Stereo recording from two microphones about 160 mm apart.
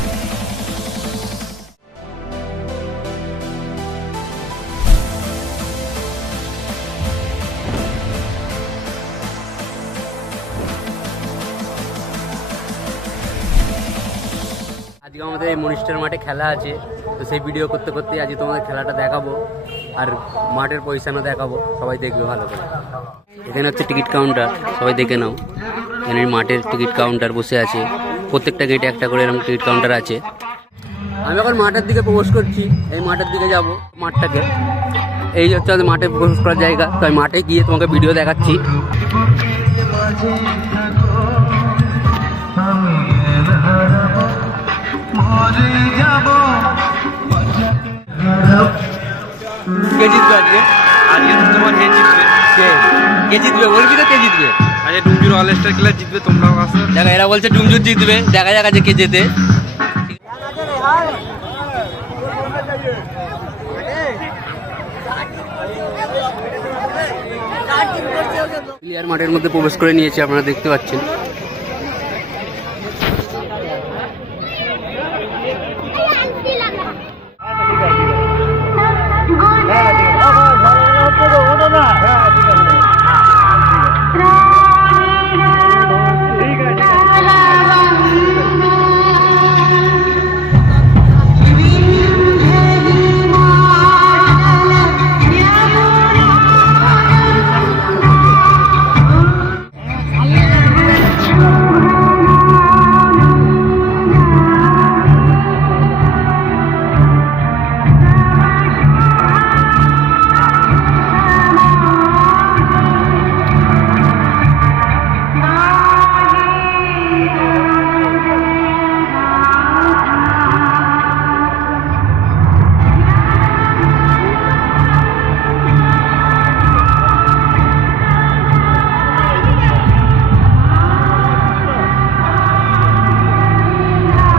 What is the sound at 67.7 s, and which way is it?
Speech, 10° left (ahead or behind).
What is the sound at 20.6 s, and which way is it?
A man's voice, 20° right (ahead or behind).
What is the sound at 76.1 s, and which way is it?
Children playing, 40° right (ahead or behind).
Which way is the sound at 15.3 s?
15° right (ahead or behind).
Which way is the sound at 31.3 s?
20° right (ahead or behind).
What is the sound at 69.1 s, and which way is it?
A man's voice, 15° right (ahead or behind).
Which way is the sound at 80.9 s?
20° right (ahead or behind).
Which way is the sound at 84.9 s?
10° right (ahead or behind).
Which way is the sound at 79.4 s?
20° right (ahead or behind).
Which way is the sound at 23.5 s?
20° right (ahead or behind).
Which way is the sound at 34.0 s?
15° left (ahead or behind).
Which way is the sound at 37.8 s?
Centre (ahead or behind).